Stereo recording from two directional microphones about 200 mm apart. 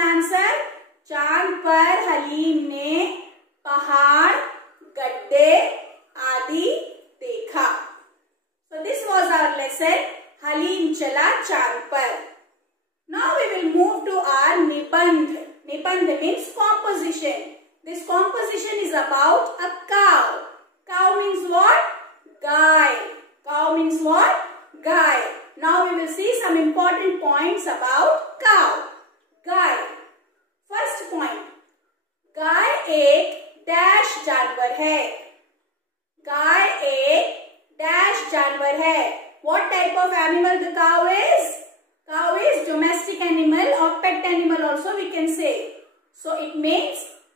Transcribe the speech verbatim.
Answer, चांद पर हलीम ने पहाड़, गड्ढे आदि देखा। So this was our lesson, haleem चला चांद पर। Now we will move to our निबंध। निबंध means composition. This composition is about a cow. Cow means what? Guy. Cow means what? Guy. Now we will see some important points about cow. Guy. First point. गाय एक dash जानवर है। गाय एक dash जानवर है। What type of animal the cow is? Cow is domestic animal or pet animal also we can say. So it means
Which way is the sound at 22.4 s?
15° right (ahead or behind).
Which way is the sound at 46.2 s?
15° right (ahead or behind).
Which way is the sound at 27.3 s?
20° right (ahead or behind).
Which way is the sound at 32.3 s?
15° right (ahead or behind).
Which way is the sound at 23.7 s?
20° right (ahead or behind).